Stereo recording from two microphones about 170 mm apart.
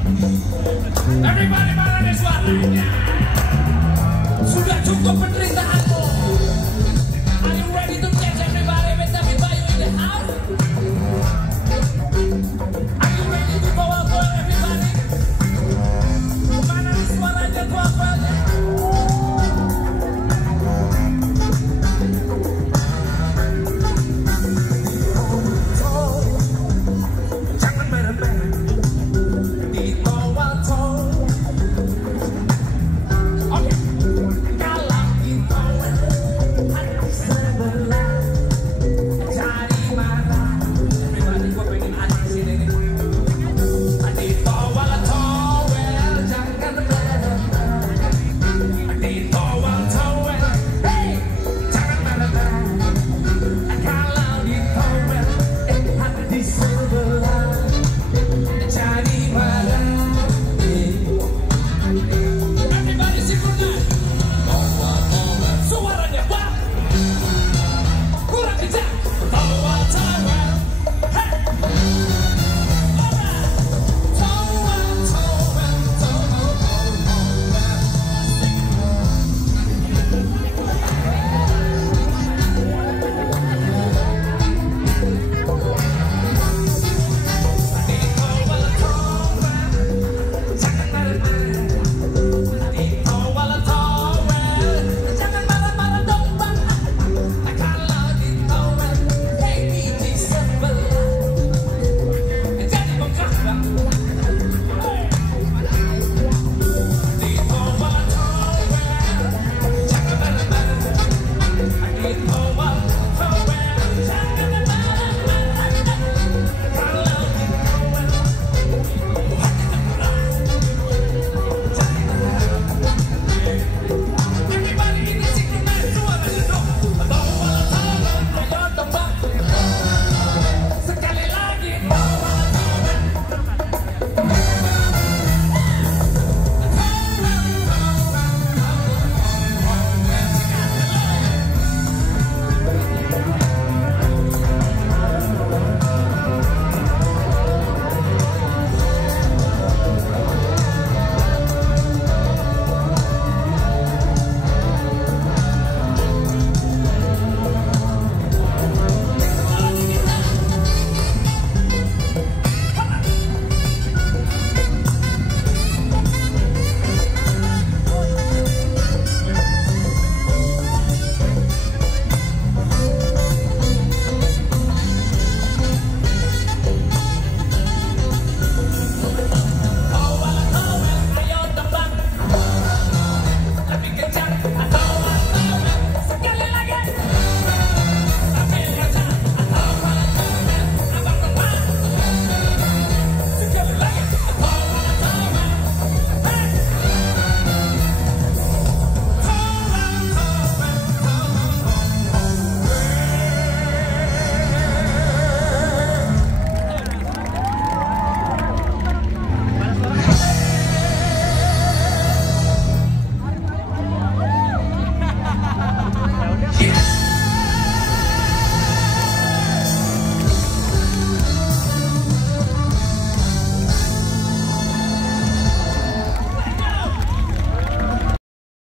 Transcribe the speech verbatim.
Everybody mana nih suaranya? Sudah cukup penderitaanmu. Are you ready to catch everybody with the Bayu in the house? Are you ready to go out for everybody? Mana nih suaranya tuan-tuannya? Jangan meremeh di toa tol. Oke, kalau di toa hati sebelah cari mana? Everybody, gue pengen ada di sini nih. Di toa tol, jangan meremeh. Di toa tol, hey, jangan meremeh. Kalau di toa hati sebelah cari mana? Everybody sempurna. Suaranya bang kurang kencang. Toa toa, hey. Toa toa toa.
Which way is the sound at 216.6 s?
20° left (ahead or behind).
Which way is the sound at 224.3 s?
25° left (ahead or behind).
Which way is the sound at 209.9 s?
20° left (ahead or behind).